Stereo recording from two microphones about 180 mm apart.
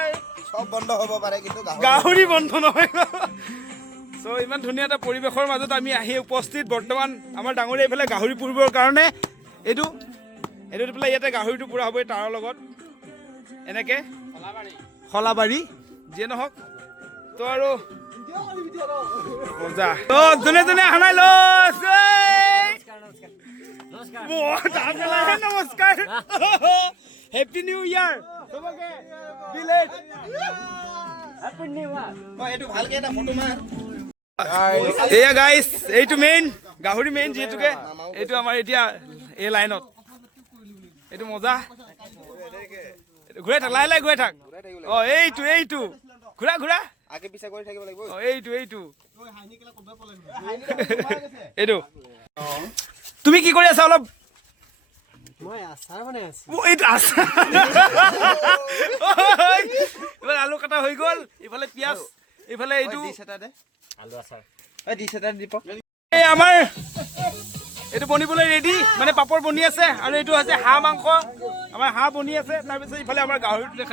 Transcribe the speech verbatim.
সব বন্ধ হ'ব পাৰে কিন্তু গাহৰি বন্ধ নহয় সো ইমান ধুনীয়া এটা পৰিৱেশৰ মাজত আমি আহি উপস্থিত বৰ্তমান আমাৰ ডাঙৰীয়া এইফালে গাহৰি পুৰিবৰ কাৰণে এইটো এইটো পেলাই ইয়াতে গাহৰিটো পুৰা হ'ব তাৰ লগত এনেকে খলাবাৰী খলাবাৰী যে নহওক তো আৰু মজা তো জনে জনে হানাই লছ নমস্কাৰ হেপী নিউ ইয়াৰ সবকে বিলেট হেপী নিউ ইয়াৰ মই এটো ভালকে এটা ফটো মাৰ এয়া গাইস এইটো মেইন গাহৰি মেইন যেতুকে এইটো আমাৰ এতিয়া এই লাইনত এইটো মজা ঘুৰাই থাক লাই লাই ঘুৰাই থাক অ এইটো এইটো ঘুৰা ঘুৰা আগে পিছে কৰি থাকিব লাগিব অ এইটো এইটো এইটো তুমি কি কৰি আছা অলপ মই আচাৰ বনাই আছো ও এইটো আচাৰ ইফালে আলু কাটা হৈ গল ইফালে পিয়াজ ইফালে এইটো আলু আচাৰ এই দিছ এটা দিব এই আমাৰ এইটো বনিবলৈ ৰেডি মানে পাপৰ বনি আছে আৰু এইটো আছে হাঁহ মাংস আমাৰ হাঁহ বনি আছে তাৰ পিছত ইফালে আমাৰ গাহৰিটো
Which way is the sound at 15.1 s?
15° left (ahead or behind).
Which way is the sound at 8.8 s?
20° left (ahead or behind).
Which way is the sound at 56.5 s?
10° right (ahead or behind).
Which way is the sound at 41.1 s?
10° right (ahead or behind).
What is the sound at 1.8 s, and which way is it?
A man's voice, 10° left (ahead or behind).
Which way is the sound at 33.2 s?
65° right (ahead or behind).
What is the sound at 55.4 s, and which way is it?
Speech, 30° left (ahead or behind).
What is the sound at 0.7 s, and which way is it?
Music, 15° left (ahead or behind).